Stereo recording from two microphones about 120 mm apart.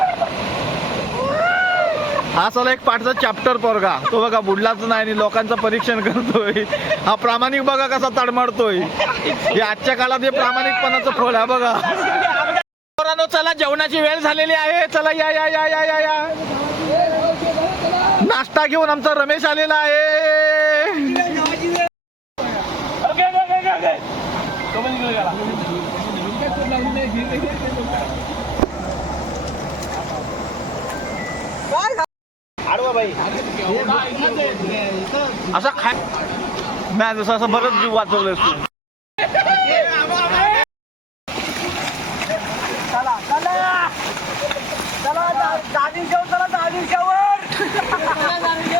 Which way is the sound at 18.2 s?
25° left (ahead or behind).